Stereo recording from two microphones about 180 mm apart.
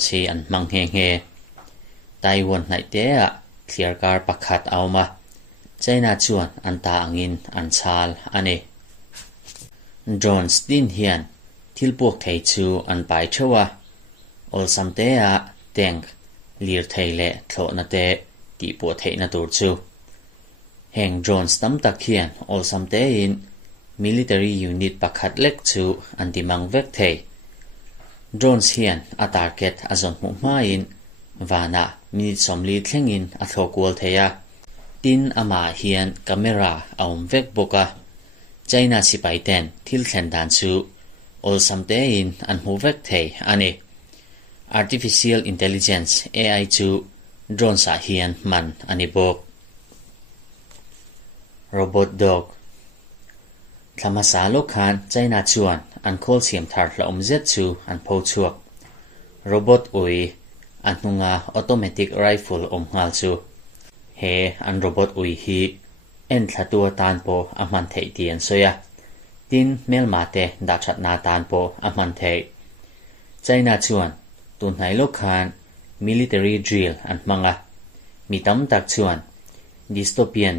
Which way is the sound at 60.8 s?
40° left (ahead or behind).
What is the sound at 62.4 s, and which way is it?
Speech, 40° left (ahead or behind).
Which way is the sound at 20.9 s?
45° left (ahead or behind).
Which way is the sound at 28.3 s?
40° left (ahead or behind).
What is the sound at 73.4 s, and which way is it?
Speech, 40° left (ahead or behind).